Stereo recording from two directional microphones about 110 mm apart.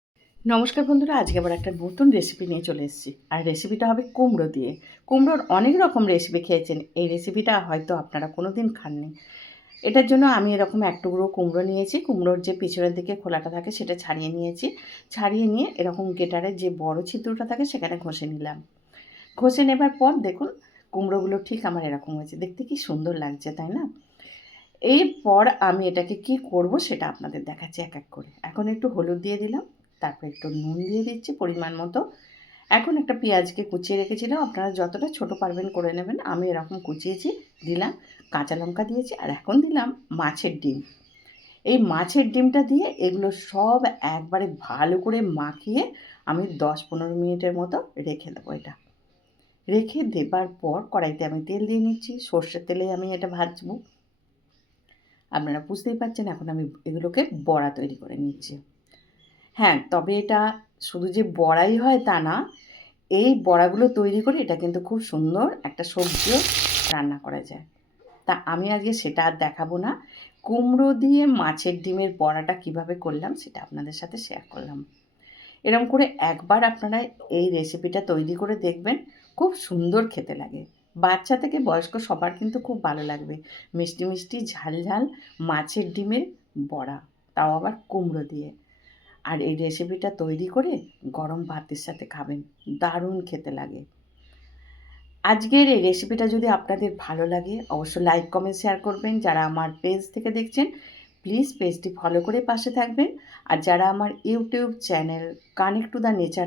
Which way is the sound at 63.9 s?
35° left (ahead or behind).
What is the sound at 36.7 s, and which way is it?
Speech, 20° left (ahead or behind).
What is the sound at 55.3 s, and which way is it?
Speech, 35° left (ahead or behind).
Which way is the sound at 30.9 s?
30° left (ahead or behind).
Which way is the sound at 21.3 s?
30° left (ahead or behind).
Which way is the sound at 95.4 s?
35° left (ahead or behind).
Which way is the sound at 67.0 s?
35° left (ahead or behind).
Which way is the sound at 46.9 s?
25° left (ahead or behind).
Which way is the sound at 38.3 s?
35° left (ahead or behind).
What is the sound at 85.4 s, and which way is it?
Speech, 35° left (ahead or behind).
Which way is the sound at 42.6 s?
35° left (ahead or behind).